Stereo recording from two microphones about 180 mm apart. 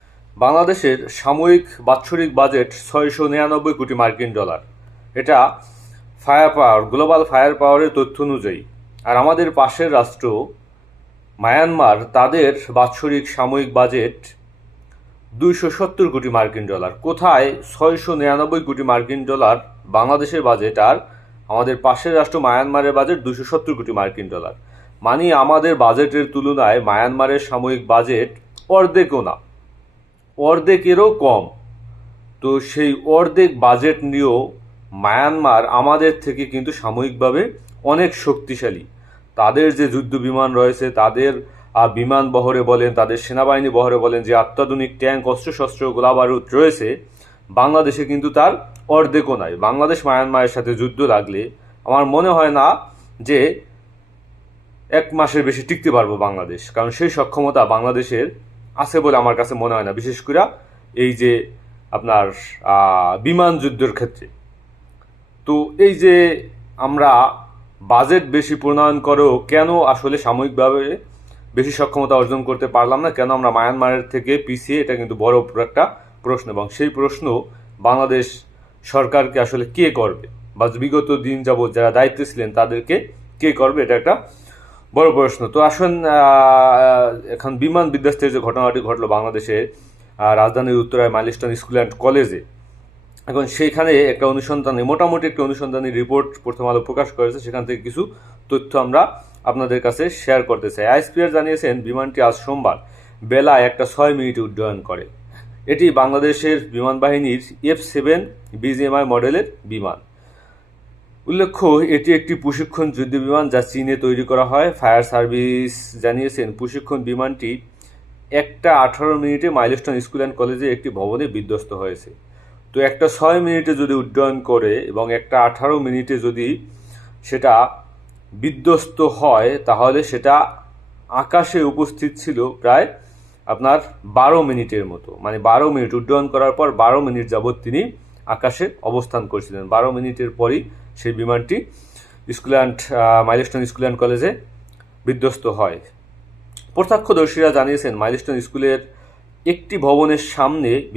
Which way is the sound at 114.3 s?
10° left (ahead or behind).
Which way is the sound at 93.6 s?
15° left (ahead or behind).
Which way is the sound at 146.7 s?
Centre (ahead or behind).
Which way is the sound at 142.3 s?
15° left (ahead or behind).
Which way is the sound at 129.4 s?
10° left (ahead or behind).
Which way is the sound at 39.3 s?
15° left (ahead or behind).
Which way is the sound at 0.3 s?
5° left (ahead or behind).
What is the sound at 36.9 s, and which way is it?
Speech, centre (ahead or behind).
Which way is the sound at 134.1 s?
5° left (ahead or behind).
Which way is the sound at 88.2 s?
15° left (ahead or behind).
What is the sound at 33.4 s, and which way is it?
A man's voice, 15° left (ahead or behind).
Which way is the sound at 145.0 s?
10° left (ahead or behind).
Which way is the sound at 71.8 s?
Centre (ahead or behind).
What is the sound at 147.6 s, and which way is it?
Speech, 10° left (ahead or behind).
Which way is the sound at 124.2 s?
Centre (ahead or behind).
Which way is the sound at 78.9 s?
Centre (ahead or behind).